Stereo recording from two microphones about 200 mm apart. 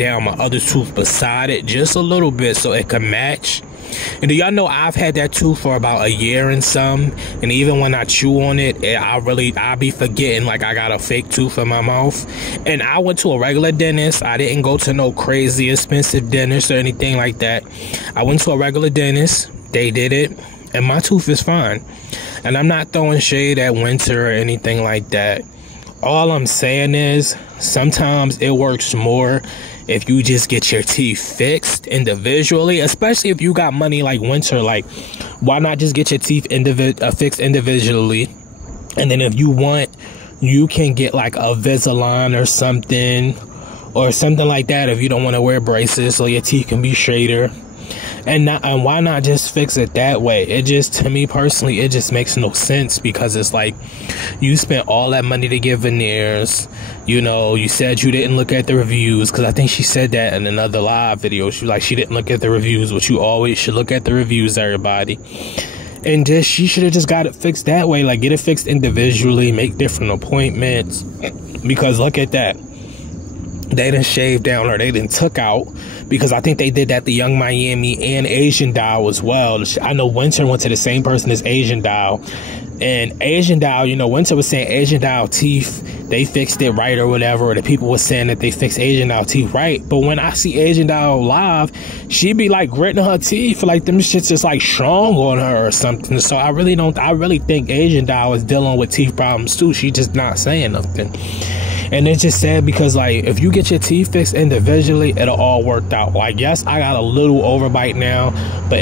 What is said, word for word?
down my other tooth beside it just a little bit so it can match. And do y'all know I've had that tooth for about a year and some, and even when I chew on it, it I really I be forgetting like I got a fake tooth in my mouth. And I went to a regular dentist. I didn't go to no crazy expensive dentist or anything like that. I went to a regular dentist. They did it, and my tooth is fine. And I'm not throwing shade at Winter or anything like that. All I'm saying is sometimes it works more if you just get your teeth fixed individually, especially if you got money like Winter. Like, why not just get your teeth indivi- uh, fixed individually? And then if you want, you can get like a Invisalign or something, or something like that if you don't want to wear braces, so your teeth can be straighter. And not, and why not just fix it that way? It just, to me personally, it just makes no sense, because it's like you spent all that money to get veneers. You know, you said you didn't look at the reviews, because I think she said that in another live video. She was like, she didn't look at the reviews, but you always should look at the reviews, everybody. And just, she should have just got it fixed that way. Like, get it fixed individually, make different appointments. Because look at that. They done shaved down, or they done took out, because I think they did that to Young Miami and Asian Doll as well. I know Winter went to the same person as Asian Doll. And Asian Doll, you know, Winter was saying Asian Doll teeth, they fixed it right or whatever. Or the people were saying that they fixed Asian Doll teeth right. But when I see Asian Doll live, she be like gritting her teeth, like them shit's just like strong on her or something. So I really don't, I really think Asian Doll is dealing with teeth problems too. She just not saying nothing. And it's just sad, because like if you get your teeth fixed individually, it'll all work out. Like, yes, I got a little overbite now, but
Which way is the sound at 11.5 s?
45° left (ahead or behind).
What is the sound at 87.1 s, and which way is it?
Speech, 40° left (ahead or behind).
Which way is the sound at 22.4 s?
50° left (ahead or behind).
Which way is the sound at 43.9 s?
35° left (ahead or behind).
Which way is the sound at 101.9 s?
35° left (ahead or behind).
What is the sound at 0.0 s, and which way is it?
Speech, 55° left (ahead or behind).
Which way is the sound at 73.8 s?
50° left (ahead or behind).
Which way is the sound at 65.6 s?
45° left (ahead or behind).